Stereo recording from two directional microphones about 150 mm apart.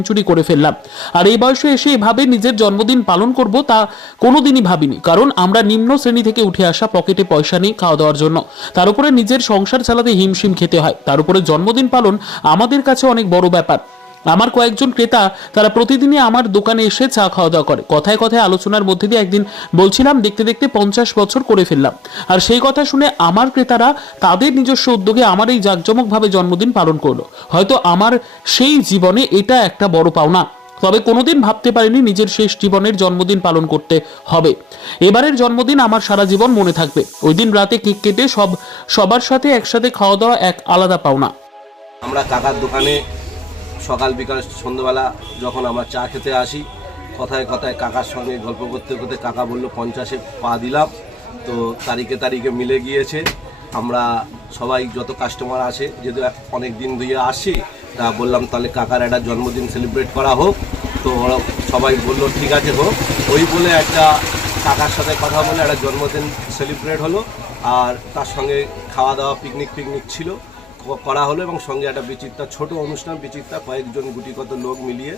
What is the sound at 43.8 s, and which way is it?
A man's voice, centre (ahead or behind).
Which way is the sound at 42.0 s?
Centre (ahead or behind).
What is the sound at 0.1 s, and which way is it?
Speech, 35° left (ahead or behind).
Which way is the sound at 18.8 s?
25° left (ahead or behind).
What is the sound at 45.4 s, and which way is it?
A man's voice, 5° left (ahead or behind).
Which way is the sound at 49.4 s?
5° left (ahead or behind).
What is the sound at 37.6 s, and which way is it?
Speech, 25° left (ahead or behind).